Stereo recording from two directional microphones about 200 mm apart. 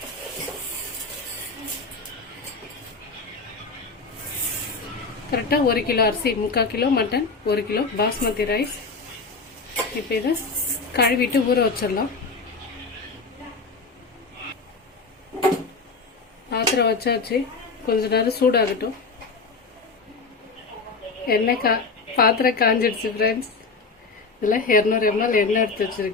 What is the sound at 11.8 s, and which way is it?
A woman's voice, 50° left (ahead or behind).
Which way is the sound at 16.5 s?
55° left (ahead or behind).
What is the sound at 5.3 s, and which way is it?
A woman's voice, 50° left (ahead or behind).